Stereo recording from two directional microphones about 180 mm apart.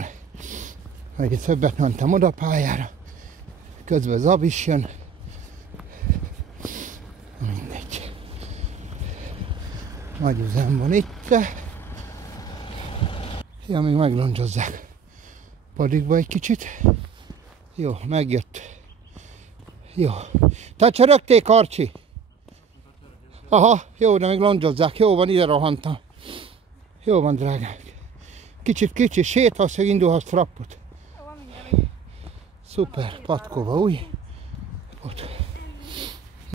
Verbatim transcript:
Meg itt többet mentem oda pályára. Közben Zab is jön. Mindegy. Nagy üzem van itt. Ja, még megloncsozzák padikba egy kicsit. Jó, megjött. Jó. Te csörögték, Arcsi? Aha, jó, de még loncsozzák. Jó van, ide rohantam. Jó van, drágák. Kicsit, kicsit sétálsz, hogy indulhatsz frappot. Szuper, patkova új. Ott.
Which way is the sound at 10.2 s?
50° right (ahead or behind).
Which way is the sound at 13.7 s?
30° right (ahead or behind).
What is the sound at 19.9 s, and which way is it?
Speech, 35° right (ahead or behind).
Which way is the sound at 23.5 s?
40° right (ahead or behind).